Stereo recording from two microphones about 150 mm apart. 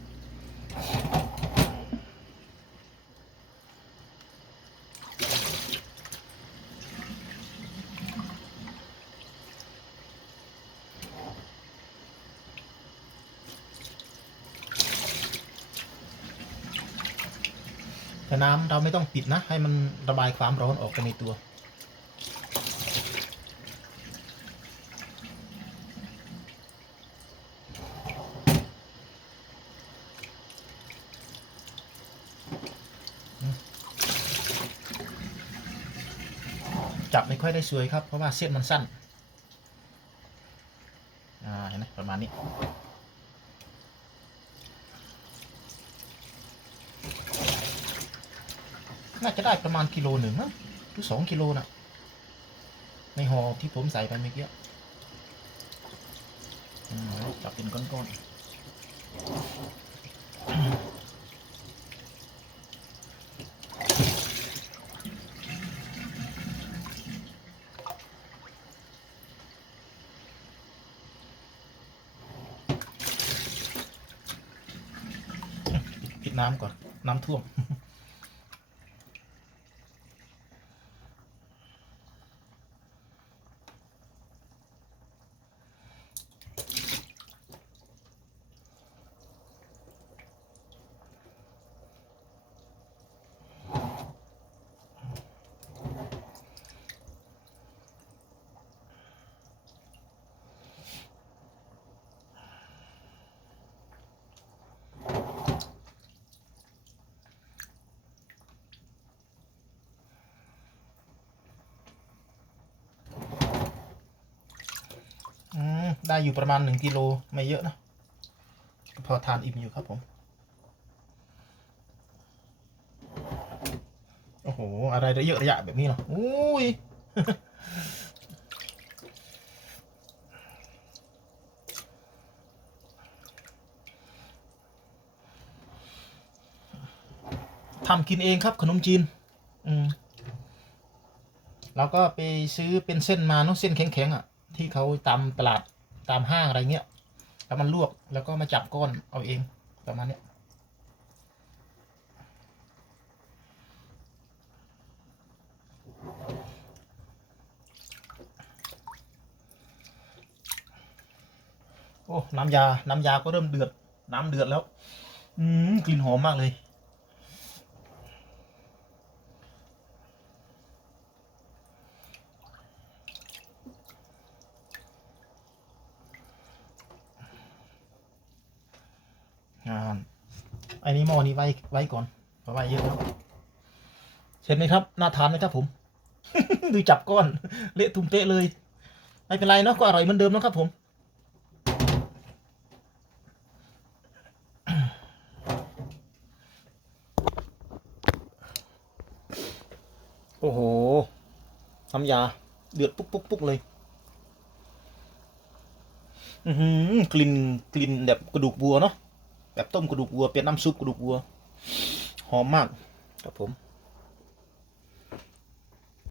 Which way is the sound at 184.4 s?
25° right (ahead or behind).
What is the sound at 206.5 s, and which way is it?
Speech, 40° right (ahead or behind).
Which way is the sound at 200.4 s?
25° right (ahead or behind).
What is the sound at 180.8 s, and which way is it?
Speech, 40° right (ahead or behind).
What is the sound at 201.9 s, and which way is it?
Speech, 35° right (ahead or behind).